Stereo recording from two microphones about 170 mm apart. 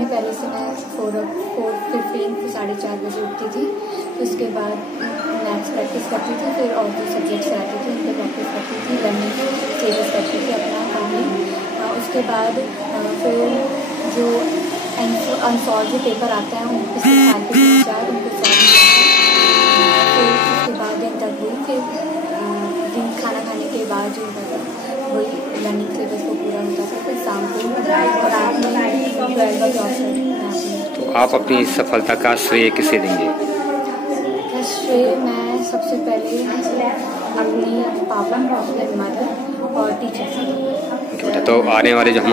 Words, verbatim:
पहले से मैं फोर फोर फिफ्टीन साढ़े चार बजे उठती थी, तो उसके बाद मैथ्स प्रैक्टिस करती थी, फिर और जो सब्जेक्ट्स आती थी उनको प्रैक्टिस करती थी, रनिंग सीरीज करती थी अपना रनिंग। उसके बाद फिर जो अनसॉल्व जो पेपर आता है उनको साल के तीन चार उनको सॉल्व करते, फिर उसके बाद दिन तक हुई, फिर दिन खाना खाने के बाद जो होता था वही रनिंग सिलेबस को पूरा होता था, फिर शाम को और रात में ट्वेल्व ओ क्लॉक। तो आप अपनी सफलता का श्रेय किसे देंगे? श्रेय मैं सबसे पहले अपनी पापा, अपने मदर और टीचर से। तो आने वाले जो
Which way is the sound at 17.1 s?
10° left (ahead or behind).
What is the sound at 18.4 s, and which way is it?
Music, 60° left (ahead or behind).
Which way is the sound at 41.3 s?
Centre (ahead or behind).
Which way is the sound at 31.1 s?
Centre (ahead or behind).